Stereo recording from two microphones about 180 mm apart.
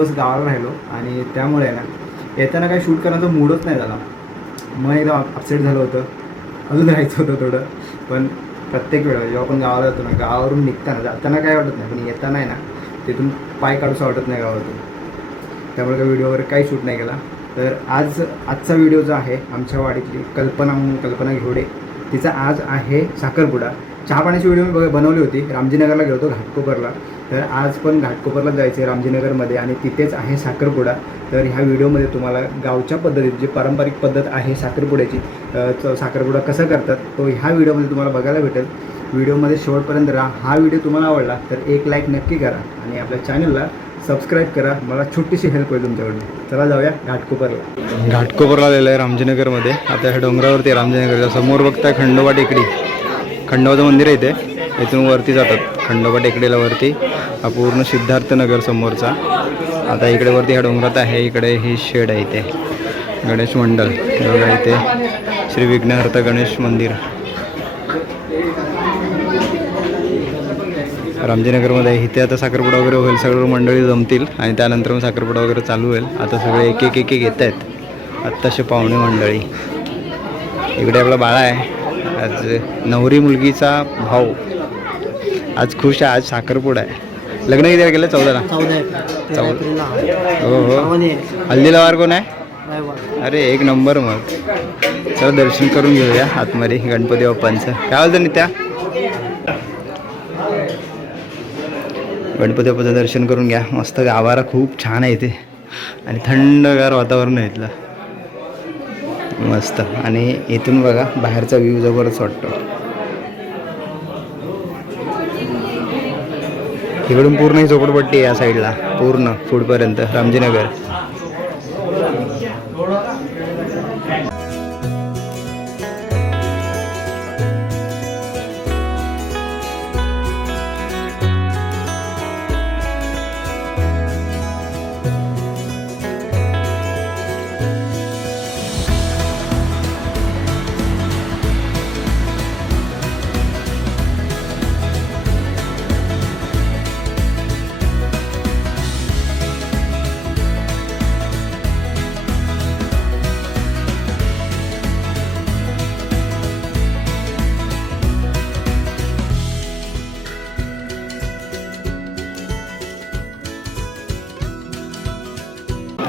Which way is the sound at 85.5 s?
Centre (ahead or behind).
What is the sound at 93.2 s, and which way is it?
Speech, centre (ahead or behind).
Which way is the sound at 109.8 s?
Centre (ahead or behind).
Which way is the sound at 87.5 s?
Centre (ahead or behind).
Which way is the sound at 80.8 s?
5° right (ahead or behind).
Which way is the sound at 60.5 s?
Centre (ahead or behind).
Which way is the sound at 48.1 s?
5° left (ahead or behind).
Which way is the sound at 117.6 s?
10° left (ahead or behind).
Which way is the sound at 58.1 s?
5° left (ahead or behind).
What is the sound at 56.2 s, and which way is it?
Speech, 5° left (ahead or behind).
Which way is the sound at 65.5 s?
Centre (ahead or behind).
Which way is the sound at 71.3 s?
Centre (ahead or behind).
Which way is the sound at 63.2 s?
15° right (ahead or behind).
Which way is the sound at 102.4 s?
5° right (ahead or behind).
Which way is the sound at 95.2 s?
5° right (ahead or behind).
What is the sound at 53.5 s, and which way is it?
Speech, centre (ahead or behind).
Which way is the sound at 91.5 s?
Centre (ahead or behind).